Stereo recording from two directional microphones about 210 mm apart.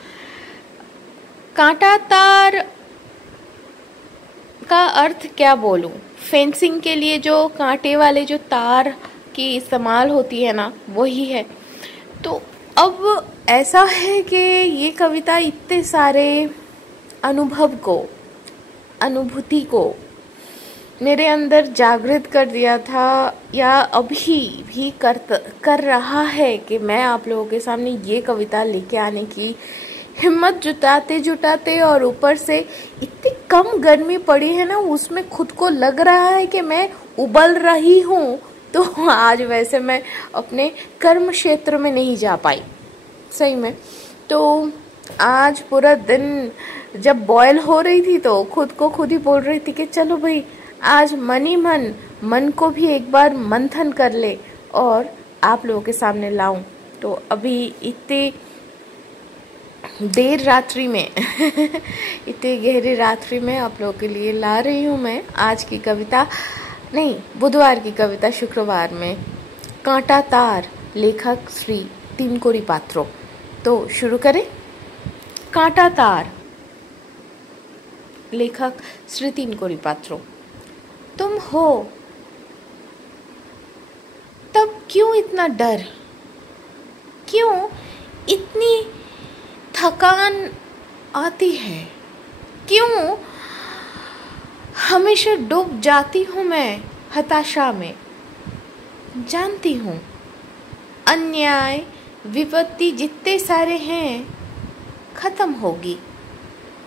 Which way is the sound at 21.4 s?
10° left (ahead or behind).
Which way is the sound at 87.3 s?
Centre (ahead or behind).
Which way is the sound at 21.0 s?
10° left (ahead or behind).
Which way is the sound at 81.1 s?
Centre (ahead or behind).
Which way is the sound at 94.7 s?
5° left (ahead or behind).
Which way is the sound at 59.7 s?
5° left (ahead or behind).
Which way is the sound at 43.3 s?
15° left (ahead or behind).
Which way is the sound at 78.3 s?
Centre (ahead or behind).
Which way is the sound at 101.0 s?
5° left (ahead or behind).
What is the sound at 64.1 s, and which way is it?
A woman's voice, 15° left (ahead or behind).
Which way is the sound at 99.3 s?
5° left (ahead or behind).